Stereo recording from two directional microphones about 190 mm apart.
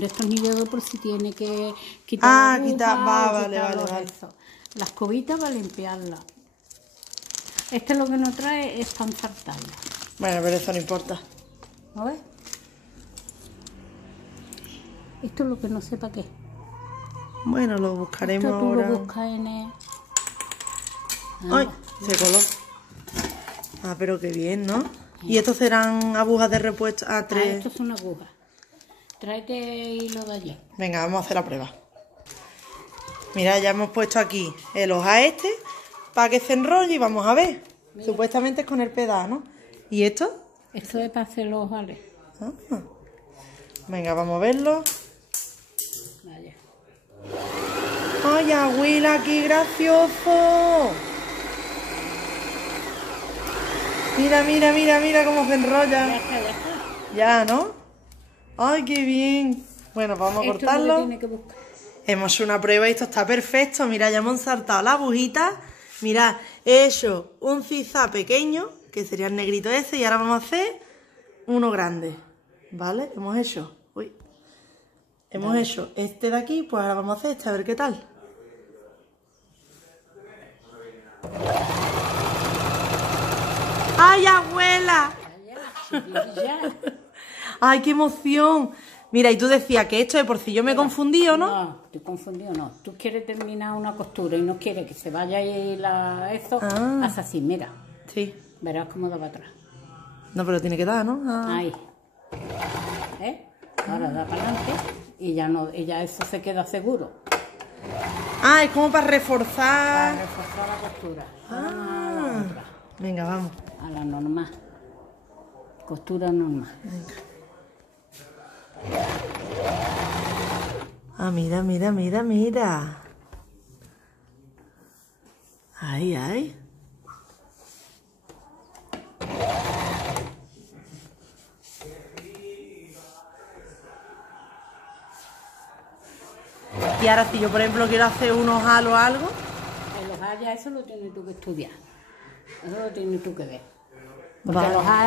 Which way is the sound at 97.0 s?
45° left (ahead or behind).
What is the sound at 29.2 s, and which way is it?
Speech, 35° left (ahead or behind).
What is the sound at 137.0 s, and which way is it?
Speech, 10° left (ahead or behind).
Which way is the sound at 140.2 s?
45° left (ahead or behind).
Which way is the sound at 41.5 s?
55° left (ahead or behind).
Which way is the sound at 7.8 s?
45° left (ahead or behind).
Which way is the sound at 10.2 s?
5° left (ahead or behind).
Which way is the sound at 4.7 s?
40° left (ahead or behind).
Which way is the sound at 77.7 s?
Centre (ahead or behind).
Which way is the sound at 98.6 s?
40° left (ahead or behind).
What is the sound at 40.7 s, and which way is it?
A woman's voice, 60° left (ahead or behind).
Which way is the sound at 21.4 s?
10° left (ahead or behind).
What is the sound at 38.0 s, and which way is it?
Speech, 20° left (ahead or behind).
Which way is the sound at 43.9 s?
Centre (ahead or behind).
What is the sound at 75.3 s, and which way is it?
Speech, 25° right (ahead or behind).